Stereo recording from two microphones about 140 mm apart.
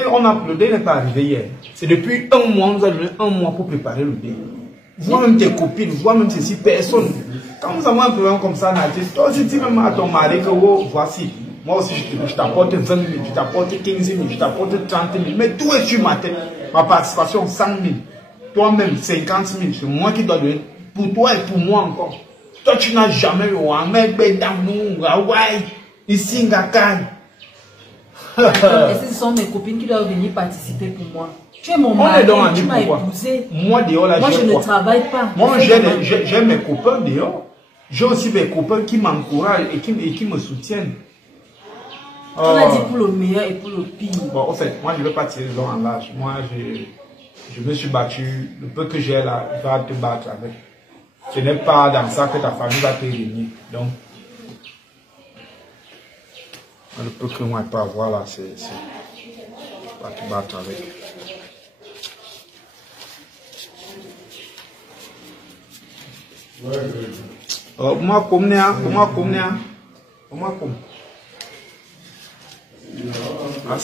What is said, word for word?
On a, le dé n'est pas arrivé hier. C'est depuis un mois, nous avons donné un mois pour préparer le dé. Vois-même tes copines, vois-même ceci, personne. Quand nous avons un problème comme ça, toi aussi dis même à ton mari que oh, voici. Moi aussi, je t'apporte vingt mille, je t'apporte quinze mille, je t'apporte trente mille. Mais tout est sur ma tête. Ma participation, cent mille. Toi-même, cinquante mille. C'est moi qui dois donner. Pour toi et pour moi encore. Toi, tu n'as jamais eu un mec d'amour, Hawaï, ici, Ngakai. Ce sont mes copines qui doivent venir participer pour moi. Tu es mon mari, tu m'as épousé. Moi, dehors, là, moi je ne travaille pas. Moi, j'ai mes copains dehors. J'ai aussi mes copains qui m'encouragent et qui, et qui me soutiennent. On euh, a dit pour le meilleur et pour le pire. Bon, en fait, moi, je ne vais pas tirer les gens en lâche. Moi, je, je me suis battu. Le peu que j'ai là, il va te battre avec. Ce n'est pas dans ça que ta famille va te réunir. Donc, le peu que moi, je peux avoir là, c'est va te battre avec. Oh, moi, comme moi, comme moi, comme moi, comme.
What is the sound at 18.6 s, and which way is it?
A man's voice, 15° left (ahead or behind).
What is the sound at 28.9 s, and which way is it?
A man's voice, centre (ahead or behind).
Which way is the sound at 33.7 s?
20° left (ahead or behind).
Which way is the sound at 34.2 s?
Centre (ahead or behind).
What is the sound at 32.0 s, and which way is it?
A man's voice, 15° left (ahead or behind).